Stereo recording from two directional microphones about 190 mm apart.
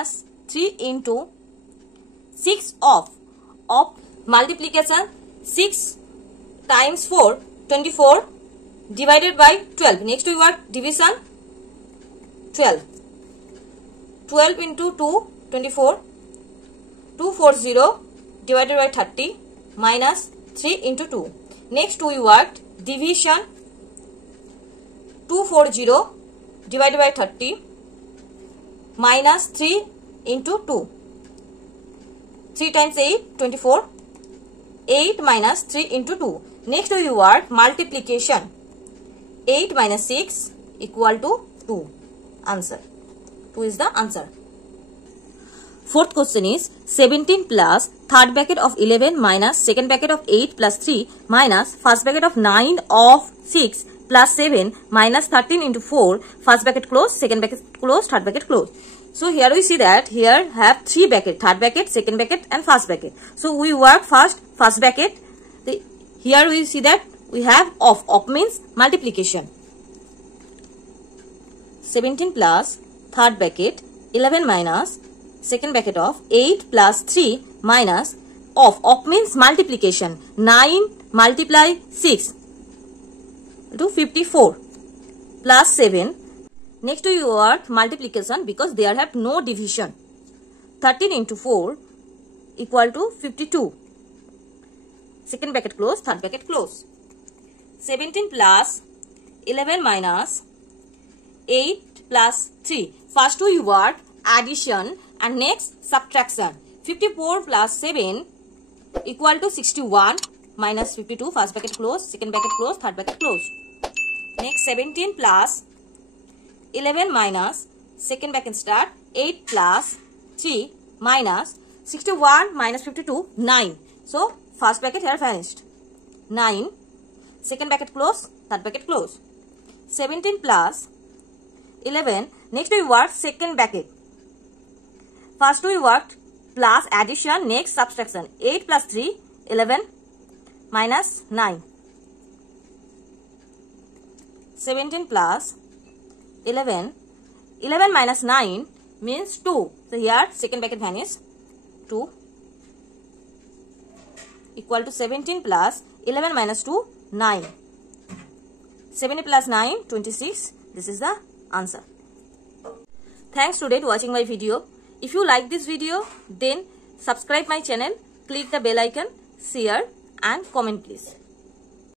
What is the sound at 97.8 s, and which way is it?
A woman's voice, 40° left (ahead or behind).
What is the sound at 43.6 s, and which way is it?
A woman's voice, 20° left (ahead or behind).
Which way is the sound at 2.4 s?
25° left (ahead or behind).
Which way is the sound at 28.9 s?
25° left (ahead or behind).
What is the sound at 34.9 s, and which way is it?
A woman's voice, 20° left (ahead or behind).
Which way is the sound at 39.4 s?
20° left (ahead or behind).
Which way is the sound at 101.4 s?
30° left (ahead or behind).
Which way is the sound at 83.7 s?
20° left (ahead or behind).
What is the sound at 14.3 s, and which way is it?
A woman's voice, 30° left (ahead or behind).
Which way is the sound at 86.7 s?
15° left (ahead or behind).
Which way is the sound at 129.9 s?
20° left (ahead or behind).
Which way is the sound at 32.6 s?
25° left (ahead or behind).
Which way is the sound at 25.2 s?
30° left (ahead or behind).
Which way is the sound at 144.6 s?
20° left (ahead or behind).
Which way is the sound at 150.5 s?
25° left (ahead or behind).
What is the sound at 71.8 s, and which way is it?
A woman's voice, 25° left (ahead or behind).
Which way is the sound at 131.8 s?
20° left (ahead or behind).